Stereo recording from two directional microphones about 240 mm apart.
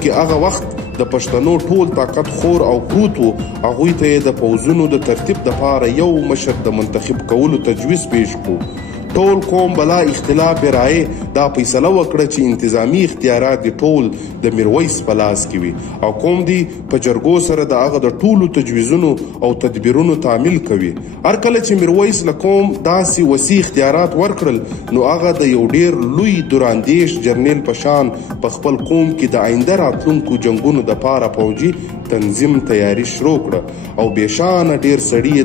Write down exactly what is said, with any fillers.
کې هغه وخت د پښتنو ټول طاقت خور او پروت و، هغوی ته یې د پوځونو د ترتیب دپاره یو مشر د منتخب کولو تجویز پیش کړو. ټول قوم بلا اختلاف رایې دا فیصله وکړه چې انتظامی اختیارات دي ټول د میرویس په لاس کې وي او قوم دی په جرګو سره د هغه د ټولو تجویزونو او تدبیرونو تعمیل کوي. هر کله چې میرویس له قوم داسې وسیع اختیارات ورکړل نو هغه د یو ډیر لوی دوراندیش جرنیل په شان په خپل قوم کې د آینده راتلونکو جنګونو دپاره پوځي تنظیم تیاری شروع کړه او بېشانه ډیر سړي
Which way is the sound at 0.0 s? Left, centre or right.
Left.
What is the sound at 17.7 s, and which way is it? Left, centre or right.
A man's voice, left.